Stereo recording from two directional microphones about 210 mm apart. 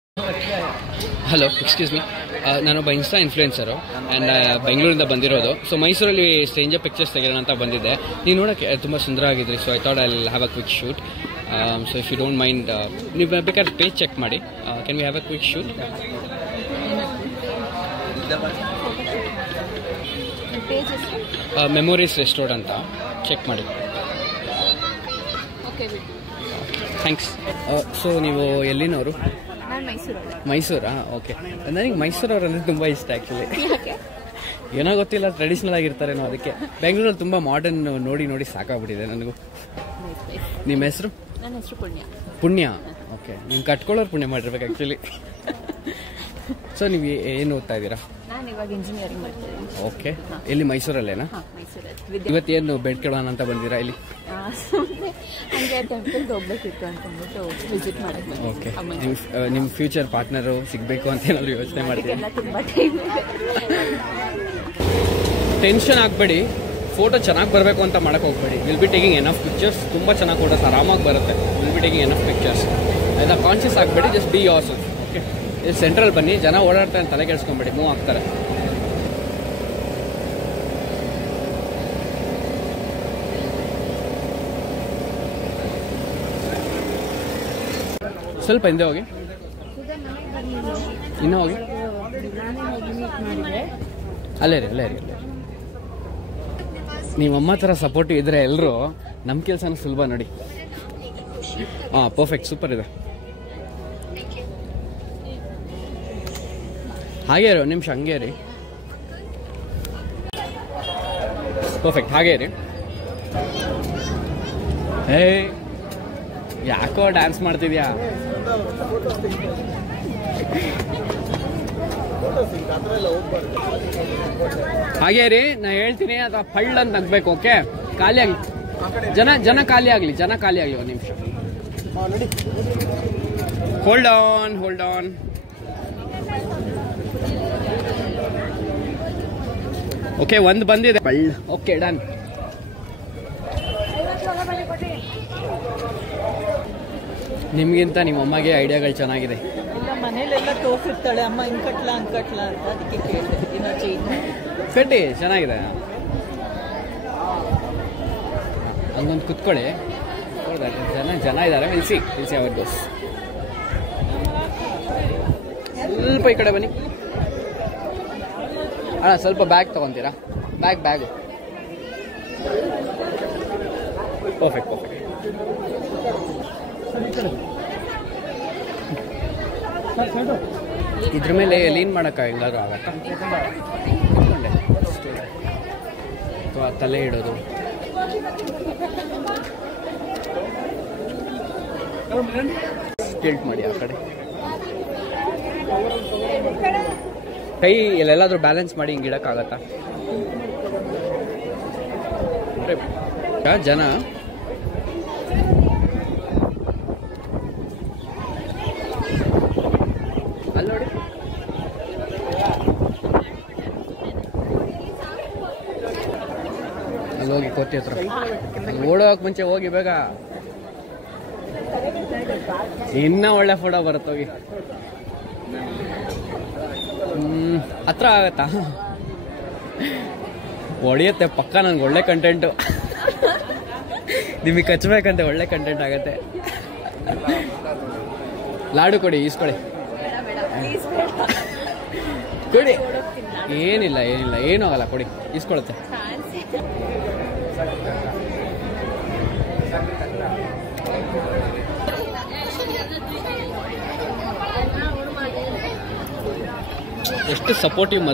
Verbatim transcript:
Hello, excuse me, ನಾನೊಬ್ಬ insta ಇನ್ಫ್ಲೂಯೆನ್ಸರು and ಬೆಂಗಳೂರಿಂದ ಬಂದಿರೋದು. ಸೊ ಮೈಸೂರಲ್ಲಿ ಸ್ಟ್ರೇಂಜರ್ ಪಿಕ್ಚರ್ಸ್ ತೆಗೆಯೋಣ ಅಂತ ಬಂದಿದ್ದೆ. ನೀವು ನೋಡೋಕ್ಕೆ ತುಂಬ ಸುಂದರವಾಗಿದ್ರಿ. So I thought I will have a quick shoot. So if you don't mind, ನೀವು ಬೇಕಾದ್ರೆ ಪೇಜ್ ಚೆಕ್ ಮಾಡಿ. Can we have a quick shoot? Memories restored ಅಂತ ಚೆಕ್ ಮಾಡಿ. ಥ್ಯಾಂಕ್ಸ್. ಸೊ ನೀವು ಎಲ್ಲಿನವರು? ಮೈಸೂರಾ? ಓಕೆ. ನನಗೆ ಮೈಸೂರವ್ರು ಅಂದರೆ ತುಂಬ ಇಷ್ಟ ಆ್ಯಕ್ಚುಲಿ. ಏನೋ ಗೊತ್ತಿಲ್ಲ, ಟ್ರೆಡಿಷ್ನಲ್ ಆಗಿರ್ತಾರೇನೋ ಅದಕ್ಕೆ. ಬೆಂಗಳೂರಲ್ಲಿ ತುಂಬ ಮಾಡರ್ನ್ ನೋಡಿ ನೋಡಿ ಸಾಕಾಗ್ಬಿಟ್ಟಿದೆ ನನಗೂ. ನಿಮ್ಮ ಹೆಸರು? ನನ್ನ ಹೆಸರು ಪುಣ್ಯ. ಪುಣ್ಯ, ಓಕೆ. ನೀವು ಕಟ್ಕೊಳ್ಳೋರು ಪುಣ್ಯ ಮಾಡಿರ್ಬೇಕು ಆ್ಯಕ್ಚುಲಿ. ಸೊ ನೀವು ಏನು ಓದ್ತಾ ಇದ್ದೀರಾ? ನಾನು ಇವಾಗ ಇಂಜಿನಿಯರಿಂಗ್ ಮಾಡ್ತಿದ್ದೀನಿ. ಓಕೆ. ಎಲ್ಲಿ, ಮೈಸೂರಲ್ಲೇನಾ? ಮೈಸೂರಲ್ಲಿ. ಇವತ್ತೇನು ಬೇಡ್ಕೊಳ್ಳೋಣ ಅಂತ ಬಂದಿರಾ ಇಲ್ಲಿ? ಹಂಗೆ ಟೆಂಪಲ್ಗೆ ಹೋಗ್ಬೇಕಿತ್ತು ಅಂತಂದ್ಬಿಟ್ಟು ವಿಸಿಟ್ ಮಾಡಕ್ಕೆ ಬಂದೆ. ಓಕೆ. ನಿಮ್ಮ ಫ್ಯೂಚರ್ ಪಾರ್ಟ್ನರು ಸಿಗಬೇಕು ಅಂತ ಏನಾದರೂ ಯೋಚನೆ ಮಾಡ್ತೀವಿ? ತುಂಬ ಟೈಮ್ ಇದೆ. ಟೆನ್ಷನ್ ಆಗಬೇಡಿ, ಫೋಟೋ ಚೆನ್ನಾಗಿ ಬರಬೇಕು ಅಂತ ಮಾಡಕ್ಕೆ ಹೋಗ್ಬೇಡಿ. Will be taking enough pictures. ತುಂಬ ಚೆನ್ನಾಗಿ ಫೋಟೋಸ್ ಆರಾಮಾಗಿ ಬರುತ್ತೆ. Will be taking enough pictures. ಎಲ್ಲ ಕಾನ್ಷಿಯಸ್ ಆಗಬೇಡಿ, just be your self. Okay. ಇಲ್ಲಿ ಸೆಂಟ್ರಲ್ ಬನ್ನಿ, ಜನ ಓಡಾಡ್ತಾರೆ, ತಲೆ ಕೆಡಿಸ್ಕೊಂಬೇಡಿ, ಮೂವ್ ಆಗ್ತಾರೆ. ಸ್ವಲ್ಪ ಹಿಂದೆ ಹೋಗಿ, ಇನ್ನೂ ಹೋಗಿ, ಅಲ್ಲೇ ರೀ ಅಲ್ಲೇ ರೀ ನೀವು ಅಮ್ಮ ಥರ ಸಪೋರ್ಟಿವ್ ಇದ್ರೆ ಎಲ್ಲರೂ ನಮ್ಮ ಕೆಲಸನ ಸುಲಭ ನೋಡಿ. ಹಾಂ, ಪರ್ಫೆಕ್ಟ್, ಸೂಪರ್ ಇದೆ. ಹಾಗೇ ರೀ, ಒಂದು ನಿಮಿಷ ಹಂಗೆ ರೀ. ಪರ್ಫೆಕ್ಟ್, ಹಾಗೇ ರೀ. ಹೇ, ಯಾಕೋ ಡ್ಯಾನ್ಸ್ ಮಾಡ್ತಿದ್ಯಾ? ಹಾಗೇ ರೀ, ನಾ ಹೇಳ್ತೀನಿ, ಅಥವಾ ಪಳ್ಳ ಅಂತ ನಗ್ಬೇಕು. ಓಕೆ, ಖಾಲಿ ಆಗ್ಲಿ, ಜನ ಜನ ಖಾಲಿ ಆಗ್ಲಿ, ಜನ ಖಾಲಿ ಆಗ್ಲಿ. ಒಂದು ನಿಮಿಷ, hold on hold on. Okay, ಒಂದು ಬಂದಿದೆ ಪಳ್ಳ. Okay, done. ನಿಮ್ಗಿಂತ ನಿಮ್ಮ ಅಮ್ಮಗೆ ಐಡಿಯಾಗಳು ಚೆನ್ನಾಗಿದೆ. ಮನೇಲೆಲ್ಲ ತೋರಿಸಿರ್ತಾಳೆ ಅಮ್ಮ, ಹಿಂಗ್ ಕಟ್ಲ ಹಂಗ್ ಕಟ್ಲ ಅಂತ, ಅದಕ್ಕೆ ಕೇಳಿದೆ. ಕಟ್ಟಿ ಚೆನ್ನಾಗಿದೆ, ಹಂಗೊಂದು ಕುತ್ಕೊಳ್ಳಿ. ಜನ ಜನ ಇದ್ದಾರೆ, ಇಲ್ಸಿ ಇಲ್ಸಿ ಅವ್ರ ದೋಸ್. ಸ್ವಲ್ಪ ಈ ಕಡೆ ಬನ್ನಿ ಅಣ್ಣ, ಸ್ವಲ್ಪ bag ತಗೊಂತೀರಾ? Bag bag perfect perfect. ಇದ್ರ ಮೇಲೆ ಲೀನ್ ಮಾಡಕ್ಕ ಹೆಂಗಾದ್ರೂ ಆಗತ್ತಾ? ಅಥವಾ ತಲೆ ಇಡೋದು? ಟಿಲ್ಟ್ ಮಾಡಿ ಆ ಕಡೆ, ಕೈ ಎಲ್ಲೆಲ್ಲಾದ್ರೂ ಬ್ಯಾಲೆನ್ಸ್ ಮಾಡಿ ಹಿಂಗೆ ಇಡಕ್ಕಾಗತ್ತಾ? ಜನ ನೋಡಿ, ಅಲ್ಲಿ ಹೋಗಿ ಕೋತಿ ಹತ್ರ ಓಡೋಕ್ ಮುಂಚೆ ಹೋಗಿ ಬೇಗ, ಇನ್ನ ಒಳ್ಳೆ ಫೋಟೋ ಬರುತ್ತೆ. ಹೋಗಿ ಹ್ಮ್ ಹತ್ರ ಆಗತ್ತಾ? ಹೊಡಿಯತ್ತೆ ಪಕ್ಕ. ನನ್ಗೆ ಒಳ್ಳೆ ಕಂಟೆಂಟು, ನಿಮಗೆ ಕಚ್ಚಬೇಕಂತೆ, ಒಳ್ಳೆ ಕಂಟೆಂಟ್ ಆಗತ್ತೆ. ಲಾಡು ಕೊಡಿ, ಈಸ್ಕೊಡಿ ಕೊಡಿ. ಏನಿಲ್ಲ ಏನಿಲ್ಲ, ಏನೂ ಆಗಲ್ಲ, ಕೊಡಿ, ಈಸ್ಕೊಳುತ್ತೆ. ಎಷ್ಟು ಸಪೋರ್ಟಿವ್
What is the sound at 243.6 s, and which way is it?
Speech, 55° left (ahead or behind).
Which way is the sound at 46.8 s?
35° left (ahead or behind).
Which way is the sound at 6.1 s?
90° left.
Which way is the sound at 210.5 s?
55° left (ahead or behind).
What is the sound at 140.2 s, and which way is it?
Speech, 50° left (ahead or behind).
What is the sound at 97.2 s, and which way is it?
Speech, 55° left (ahead or behind).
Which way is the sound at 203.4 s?
50° left (ahead or behind).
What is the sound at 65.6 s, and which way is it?
Speech, 55° left (ahead or behind).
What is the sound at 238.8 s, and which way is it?
Speech, 55° left (ahead or behind).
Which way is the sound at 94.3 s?
55° left (ahead or behind).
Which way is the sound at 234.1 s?
55° left (ahead or behind).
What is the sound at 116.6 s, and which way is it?
Speech, 50° left (ahead or behind).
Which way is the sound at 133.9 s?
45° left (ahead or behind).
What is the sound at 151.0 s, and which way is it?
Speech, 15° left (ahead or behind).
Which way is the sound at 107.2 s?
60° left (ahead or behind).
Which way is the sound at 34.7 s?
30° left (ahead or behind).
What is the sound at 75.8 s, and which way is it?
Speech, 55° left (ahead or behind).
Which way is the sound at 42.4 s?
35° left (ahead or behind).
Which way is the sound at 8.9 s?
40° left (ahead or behind).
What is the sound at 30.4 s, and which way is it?
Speech, 35° left (ahead or behind).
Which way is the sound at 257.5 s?
30° left (ahead or behind).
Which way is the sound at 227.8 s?
55° left (ahead or behind).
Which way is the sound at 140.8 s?
50° left (ahead or behind).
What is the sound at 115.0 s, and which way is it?
Speech, 50° left (ahead or behind).